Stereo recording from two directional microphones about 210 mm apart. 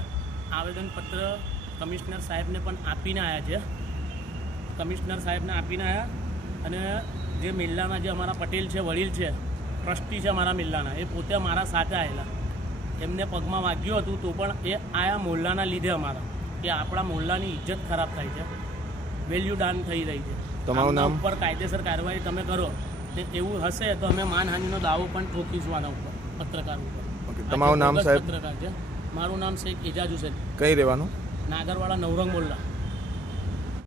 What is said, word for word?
આવેદનપત્ર કમિશનર સાહેબને પણ આપીને આવ્યા છે. કમિશનર સાહેબને આપીને આવ્યા અને જે મિલ્લાના જે અમારા પટેલ છે, વડીલ છે, ટ્રસ્ટી છે અમારા મિલ્લાના, એ પોતે મારા સાથે આવેલા. એમને પગમાં વાગ્યું હતું તો પણ એ આયા મોહલ્લાના લીધે અમારા, કે આપણા મોહલ્લાની ઇજ્જત ખરાબ થાય છે, વેલ્યુ ડાઉન થઈ રહી છે. તમારું નામ ઉપર કાયદેસર કાર્યવાહી તમે કરો, એવું હશે તો અમે માનહાનિનો દાવો પણ ઠોકીશું આના ઉપર, પત્રકાર ઉપર. તમારું નામ સાહેબ? પત્રકાર છે. મારું નામ શેખ એજાજ હુસેન. કઈ રહેવાનું? નાગરવાડા નવરંગ મોહલ્લા.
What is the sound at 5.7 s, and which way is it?
Speech, 15° right (ahead or behind).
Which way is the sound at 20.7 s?
25° right (ahead or behind).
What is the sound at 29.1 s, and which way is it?
Speech, 25° right (ahead or behind).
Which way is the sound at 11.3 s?
35° right (ahead or behind).